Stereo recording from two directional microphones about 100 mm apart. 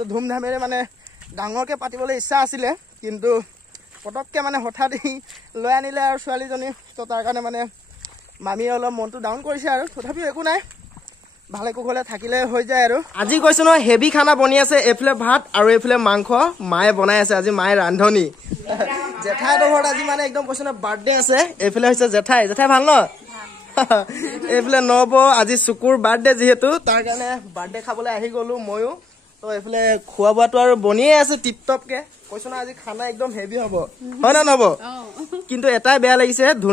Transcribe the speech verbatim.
ধুমধামেৰে মানে ডাঙৰকৈ পাতিবলৈ ইচ্ছা আছিলে, কিন্তু পটককৈ মানে হঠাৎ লৈ আনিলে আৰু ছোৱালীজনী। তো তাৰ কাৰণে মানে মামীয়ে অলপ মনটো ডাউন কৰিছে আৰু তথাপিও একো নাই, ভালে কুশলে থাকিলে হৈ যায় আৰু। আজি কৈছো নহয় হেভি খানা বনি আছে, এইফালে ভাত আৰু এইফালে মাংস মায়ে বনাই আছে। আজি মায়ে ৰান্ধনি। জেঠাইৰ ঘৰত আজি মানে একদম কৈছো নহয় বাৰ্থডে আছে। এইফালে হৈছে জেঠাই। জেঠাই ভাল ন? এইফালে নব আজি চুকুৰ বাৰ্থডে যিহেতু তাৰ কাৰণে বাৰ্থডে খাবলৈ আহি গলো ময়ো। তো এইফালে খোৱা বোৱাটো আৰু বনিয়ে আছে টিপ টপকে। কৈছো না আজি খানা একদম হেভি হব, হয় না নব? কিন্তু এটাই বেয়া লাগিছে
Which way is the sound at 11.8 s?
35° right (ahead or behind).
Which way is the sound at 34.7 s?
10° right (ahead or behind).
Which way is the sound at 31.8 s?
15° left (ahead or behind).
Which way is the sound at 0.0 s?
45° right (ahead or behind).